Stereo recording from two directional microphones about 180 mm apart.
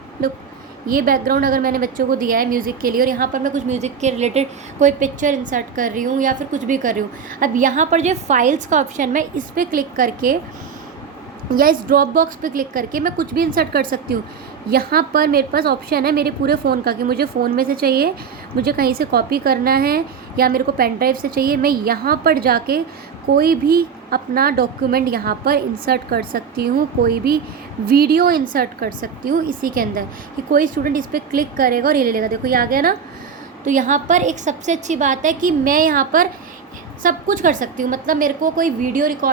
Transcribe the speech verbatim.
Look, ये background अगर मैंने बच्चों को दिया है म्यूज़िक के लिए और यहाँ पर मैं कुछ म्यूज़िक के रिलेटेड कोई पिक्चर इंसर्ट कर रही हूँ या फिर कुछ भी कर रही हूँ। अब यहाँ पर जो फाइल्स का ऑप्शन, मैं इस पर क्लिक करके या इस ड्रॉप बॉक्स पे क्लिक करके मैं कुछ भी इंसर्ट कर सकती हूँ। यहाँ पर मेरे पास ऑप्शन है मेरे पूरे फ़ोन का कि मुझे फ़ोन में से चाहिए, मुझे कहीं से कॉपी करना है या मेरे को पेन ड्राइव से चाहिए। मैं यहाँ पर जाके कोई भी अपना डॉक्यूमेंट यहाँ पर इंसर्ट कर सकती हूँ, कोई भी वीडियो इंसर्ट कर सकती हूँ इसी के अंदर, कि कोई स्टूडेंट इस पर क्लिक करेगा और ये ले लेगा। देखो ये आ गया ना। तो यहाँ पर एक सबसे अच्छी बात है कि मैं यहाँ पर सब कुछ कर सकती हूँ। मतलब मेरे को कोई वीडियो रिकॉर्ड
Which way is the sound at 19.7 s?
55° right (ahead or behind).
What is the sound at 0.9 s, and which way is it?
A woman's voice, 55° right (ahead or behind).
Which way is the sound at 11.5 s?
55° right (ahead or behind).